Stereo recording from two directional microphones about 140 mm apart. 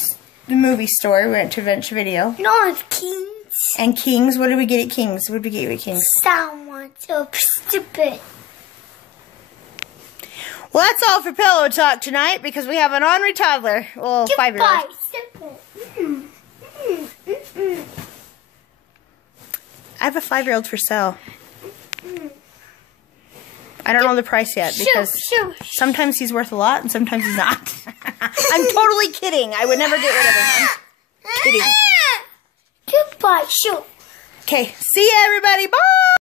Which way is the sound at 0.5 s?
35° left (ahead or behind).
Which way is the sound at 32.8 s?
15° left (ahead or behind).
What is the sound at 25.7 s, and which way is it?
Speech, 20° left (ahead or behind).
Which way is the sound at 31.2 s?
30° right (ahead or behind).